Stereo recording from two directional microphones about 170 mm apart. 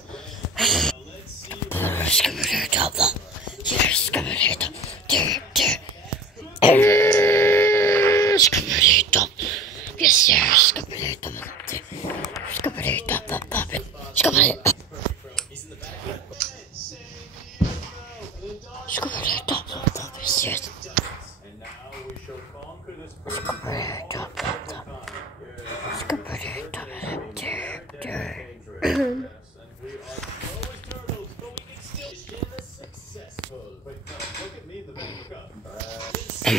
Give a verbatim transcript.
Scopperito. Yes, sir. Scopperito. Scopperito. Scopperito. Scopperito. Yes, yes. Scopperito. Scopperito.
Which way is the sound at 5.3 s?
Centre (ahead or behind).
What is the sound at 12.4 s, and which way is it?
Whispering, 10° left (ahead or behind).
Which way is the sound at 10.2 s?
20° left (ahead or behind).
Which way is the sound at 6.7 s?
15° left (ahead or behind).